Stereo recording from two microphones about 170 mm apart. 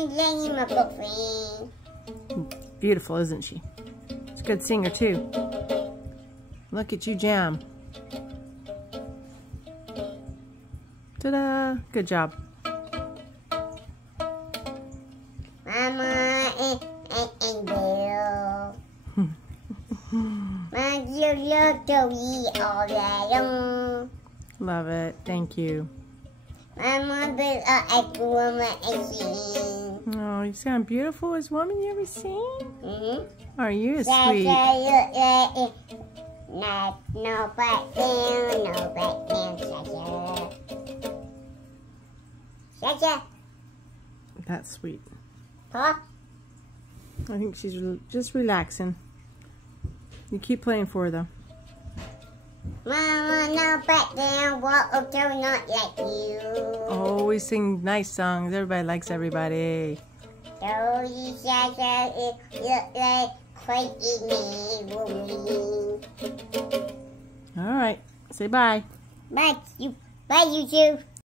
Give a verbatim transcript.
Jenny, my girlfriend. Beautiful, isn't she? She's a good singer too. Look at you jam. Ta-da! Good job. Mama and, and, and Bill. all day. Love it. Thank you. Mama built a woman and seen. Oh, you sound beautiful as woman you ever seen? Mm-hmm. Are you a sweet? Not no back down, no back down, Sasha. Sasha. That's sweet. Huh? I think she's re just relaxing. You keep playing for her, though. Mama, no back down, walk up there, not like you. Oh, we sing nice songs. Everybody likes everybody. So you Sasha, it look like crazy me. All right, say bye. Bye, you. Bye, you two.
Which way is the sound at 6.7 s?
20° left (ahead or behind).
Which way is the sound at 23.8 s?
20° left (ahead or behind).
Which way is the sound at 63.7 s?
20° left (ahead or behind).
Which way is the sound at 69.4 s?
40° left (ahead or behind).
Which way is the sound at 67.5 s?
15° left (ahead or behind).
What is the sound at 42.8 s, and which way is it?
Speech, 20° left (ahead or behind).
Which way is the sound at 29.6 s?
25° left (ahead or behind).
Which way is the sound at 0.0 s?
20° left (ahead or behind).